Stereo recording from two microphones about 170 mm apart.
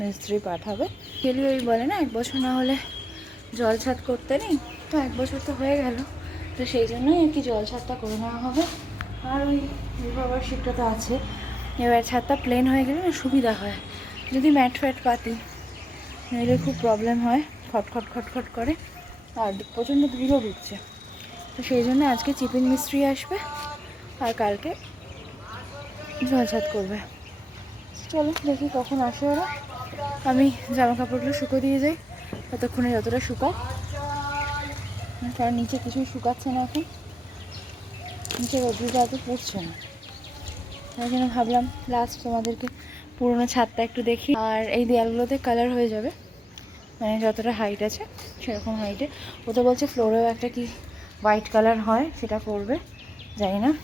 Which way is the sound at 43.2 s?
Centre (ahead or behind).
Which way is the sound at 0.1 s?
5° right (ahead or behind).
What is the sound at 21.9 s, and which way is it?
A woman's voice, 10° right (ahead or behind).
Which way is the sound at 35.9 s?
30° right (ahead or behind).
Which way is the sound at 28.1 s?
20° right (ahead or behind).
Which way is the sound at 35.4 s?
20° right (ahead or behind).